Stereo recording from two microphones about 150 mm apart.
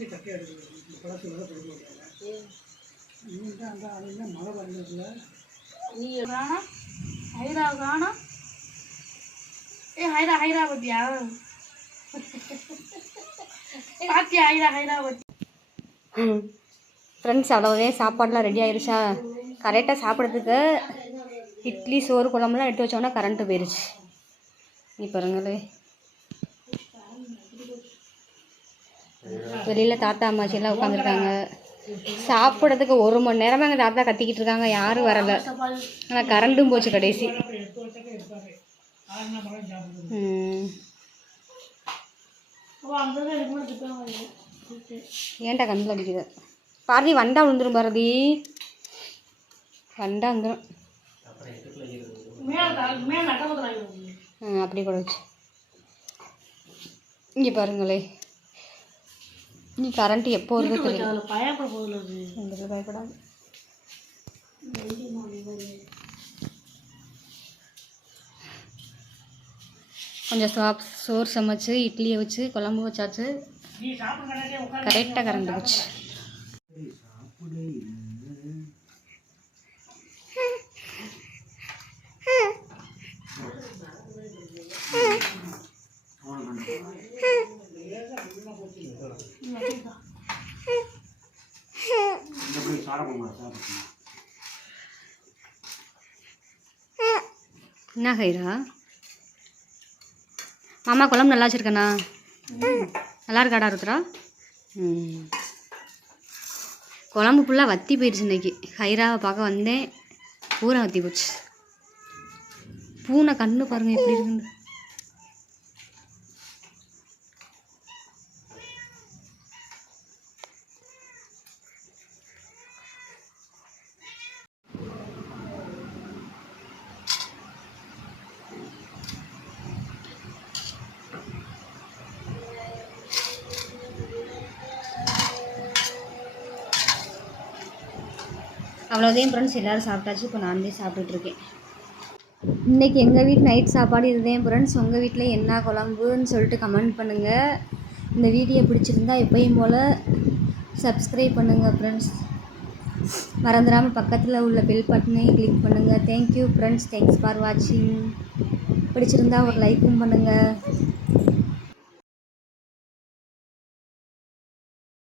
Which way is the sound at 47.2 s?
Centre (ahead or behind).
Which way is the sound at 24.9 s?
5° left (ahead or behind).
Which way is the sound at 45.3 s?
10° left (ahead or behind).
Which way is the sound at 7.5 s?
Centre (ahead or behind).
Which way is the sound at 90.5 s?
10° left (ahead or behind).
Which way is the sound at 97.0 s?
15° left (ahead or behind).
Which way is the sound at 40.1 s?
5° left (ahead or behind).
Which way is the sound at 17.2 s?
10° left (ahead or behind).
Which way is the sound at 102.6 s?
15° left (ahead or behind).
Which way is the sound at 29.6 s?
10° left (ahead or behind).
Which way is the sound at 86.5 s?
10° left (ahead or behind).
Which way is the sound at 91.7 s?
20° left (ahead or behind).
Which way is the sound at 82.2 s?
5° right (ahead or behind).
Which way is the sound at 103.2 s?
Centre (ahead or behind).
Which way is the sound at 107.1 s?
Centre (ahead or behind).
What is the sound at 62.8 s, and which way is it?
Speech, 25° left (ahead or behind).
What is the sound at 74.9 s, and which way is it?
Speech, centre (ahead or behind).